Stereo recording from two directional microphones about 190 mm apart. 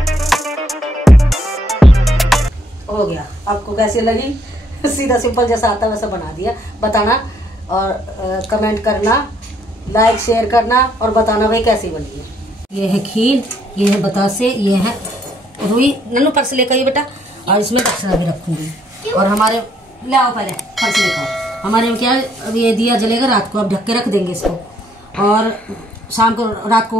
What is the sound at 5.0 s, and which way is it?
A woman's voice, 15° left (ahead or behind).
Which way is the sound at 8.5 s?
15° left (ahead or behind).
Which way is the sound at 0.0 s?
Centre (ahead or behind).